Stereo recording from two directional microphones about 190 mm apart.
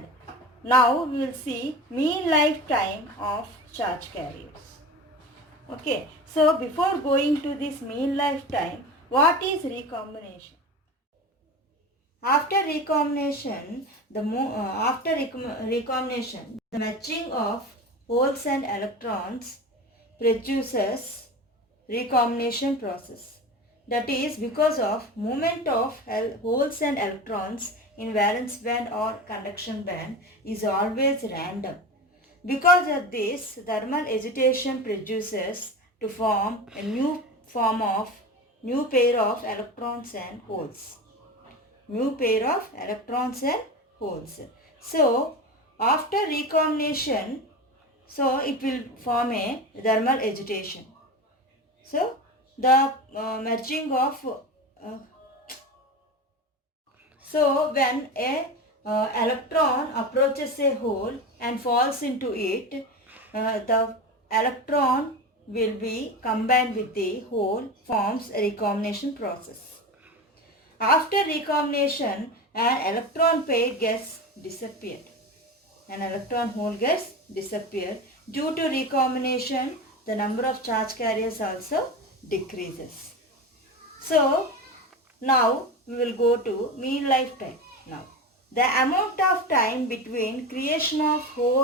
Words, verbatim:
Now we will see mean lifetime of charge carriers. Okay, so before going to this mean lifetime, what is recombination? After recombination, the mo uh, after recom recombination, the matching of holes and electrons produces recombination process. That is because of movement of holes and electrons in valence band or conduction band is always random. Because of this, thermal agitation produces to form a new form of new pair of electrons and holes. New pair of electrons and holes. So after recombination, so it will form a thermal agitation. So the uh, merging of uh, so when a uh, electron approaches a hole and falls into it, uh, the electron will be combined with the hole, forms a recombination process. After recombination, an electron pair gets disappeared. An electron hole gets disappeared. Due to recombination, the number of charge carriers also decreases. So now we will go to mean lifetime. Now the amount of time between creation of hole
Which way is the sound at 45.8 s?
55° left (ahead or behind).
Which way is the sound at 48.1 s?
50° left (ahead or behind).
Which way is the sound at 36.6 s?
5° right (ahead or behind).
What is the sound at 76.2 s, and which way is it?
A woman's voice, 50° left (ahead or behind).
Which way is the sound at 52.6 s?
50° left (ahead or behind).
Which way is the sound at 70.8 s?
50° left (ahead or behind).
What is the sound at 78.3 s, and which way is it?
A woman's voice, 55° left (ahead or behind).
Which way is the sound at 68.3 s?
50° left (ahead or behind).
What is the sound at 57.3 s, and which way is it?
Speech, 50° left (ahead or behind).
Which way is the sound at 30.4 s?
55° left (ahead or behind).